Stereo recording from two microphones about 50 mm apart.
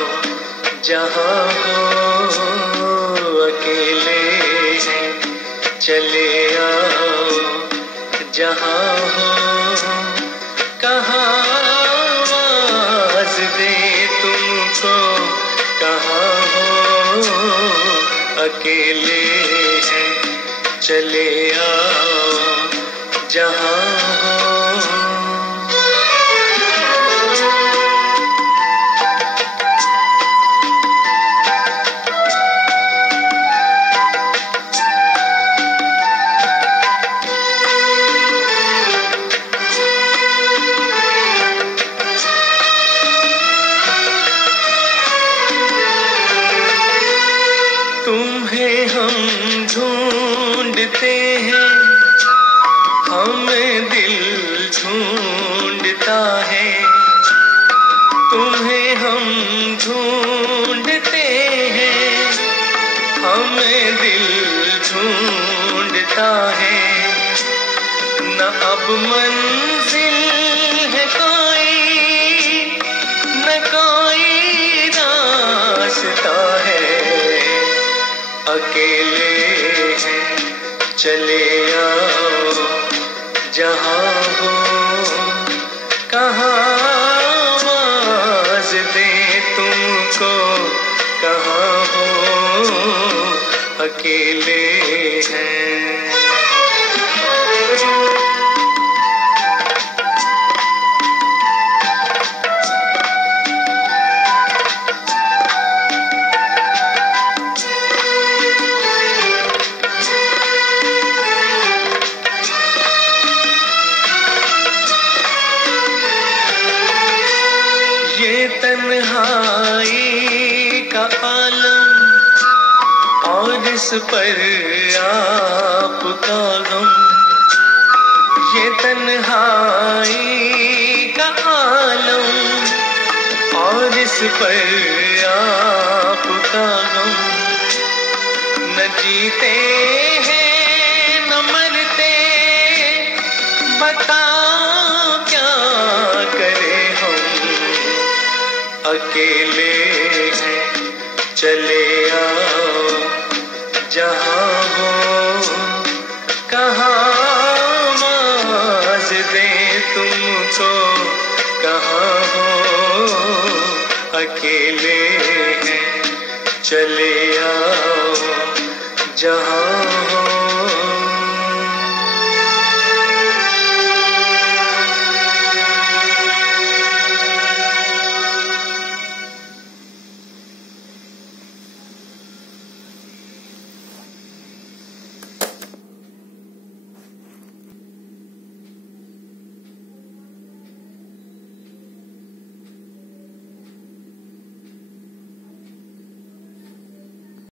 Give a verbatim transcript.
जहाँ हो अकेले चले आओ, जहाँ हो कहाँ आवाज़ दे तुमको, कहाँ हो अकेले चले आओ, जहाँ हो। तुम्हें हम ढूंढते हैं, हमें दिल ढूंढता है। तुम्हें हम ढूंढते हैं, हमें दिल ढूंढता है। न अब मंजिल है कोई, न कोई रास्ता है। अकेले हैं चले आओ, जहाँ हो कहाँ आवाज़ दे तुमको, कहाँ हो अकेले हैं। ये तन्हाई का आलम और इस पर आपका गम, ये तन्हाई का आलम और इस पर आपका गम। न जीते हैं न मरते, बताओ क्या करें हम। अकेले हैं चले आओ, जहाँ हो कहाँ आवाज़ दे तुमको, कहाँ हो अकेले हैं चले आओ, जहाँ हो।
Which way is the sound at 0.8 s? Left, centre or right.
Centre.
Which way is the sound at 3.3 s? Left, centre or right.
Left.